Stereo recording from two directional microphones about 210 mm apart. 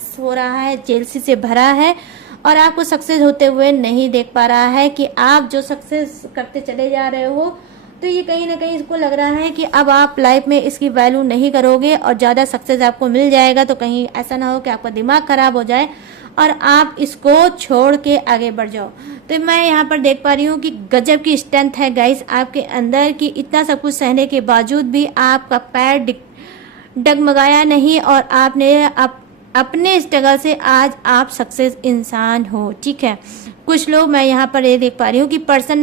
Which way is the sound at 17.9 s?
50° right (ahead or behind).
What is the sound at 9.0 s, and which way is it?
A woman's voice, 50° right (ahead or behind).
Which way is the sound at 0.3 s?
55° right (ahead or behind).